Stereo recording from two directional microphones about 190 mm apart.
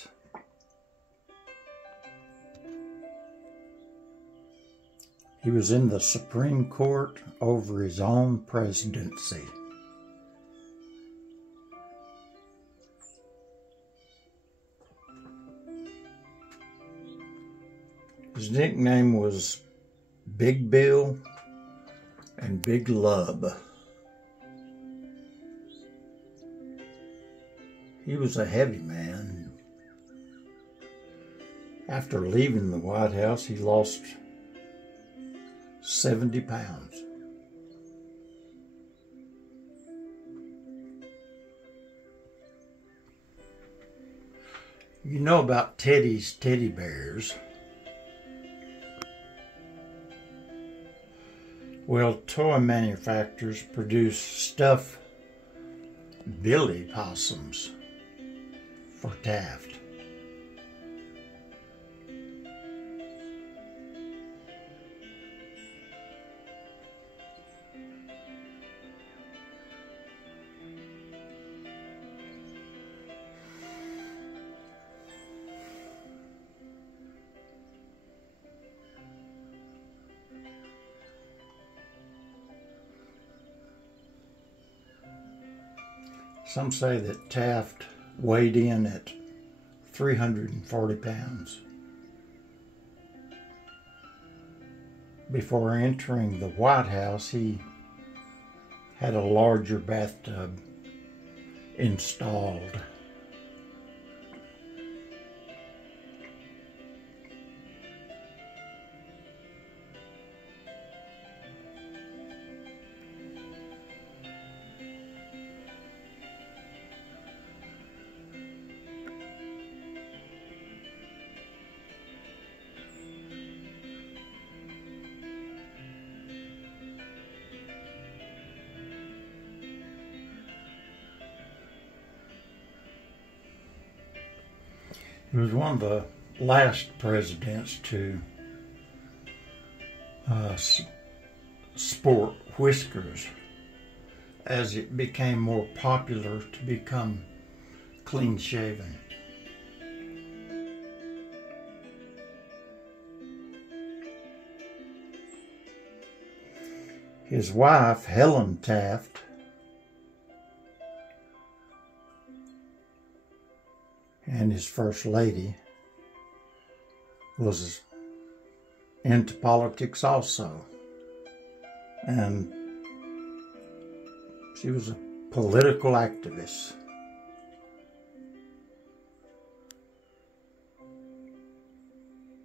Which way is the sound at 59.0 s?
Centre (ahead or behind).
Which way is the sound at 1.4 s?
30° left (ahead or behind).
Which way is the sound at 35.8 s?
5° right (ahead or behind).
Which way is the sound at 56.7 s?
Centre (ahead or behind).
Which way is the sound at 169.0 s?
5° right (ahead or behind).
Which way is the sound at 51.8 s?
Centre (ahead or behind).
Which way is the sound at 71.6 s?
25° left (ahead or behind).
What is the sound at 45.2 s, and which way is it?
Speech, centre (ahead or behind).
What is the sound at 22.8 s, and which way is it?
Speech, 5° right (ahead or behind).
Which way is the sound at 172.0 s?
Centre (ahead or behind).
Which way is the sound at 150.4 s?
35° left (ahead or behind).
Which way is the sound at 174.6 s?
Centre (ahead or behind).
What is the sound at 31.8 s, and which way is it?
Speech, 5° right (ahead or behind).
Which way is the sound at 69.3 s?
25° left (ahead or behind).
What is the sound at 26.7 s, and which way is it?
Music, 30° left (ahead or behind).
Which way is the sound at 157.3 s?
Centre (ahead or behind).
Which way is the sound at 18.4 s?
Centre (ahead or behind).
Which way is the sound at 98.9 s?
Centre (ahead or behind).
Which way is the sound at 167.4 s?
5° right (ahead or behind).